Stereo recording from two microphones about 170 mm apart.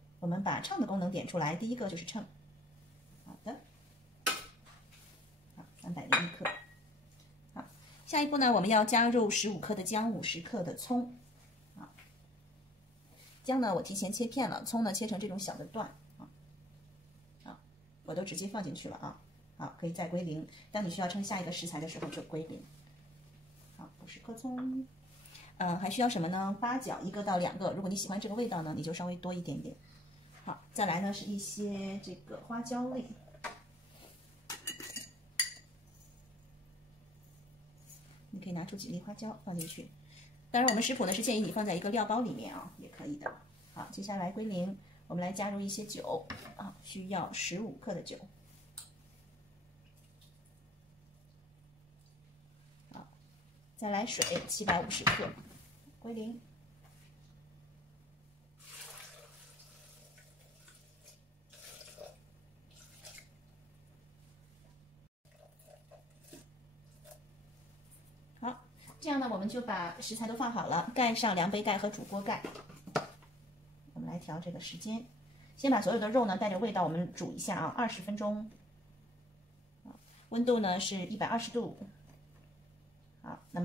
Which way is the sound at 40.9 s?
45° left (ahead or behind).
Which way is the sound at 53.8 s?
30° left (ahead or behind).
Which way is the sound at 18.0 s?
30° left (ahead or behind).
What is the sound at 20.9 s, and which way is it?
Speech, 25° left (ahead or behind).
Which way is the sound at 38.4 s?
30° left (ahead or behind).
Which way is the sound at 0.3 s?
30° left (ahead or behind).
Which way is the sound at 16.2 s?
30° left (ahead or behind).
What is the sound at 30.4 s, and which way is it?
A woman's voice, 40° left (ahead or behind).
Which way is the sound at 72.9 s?
10° right (ahead or behind).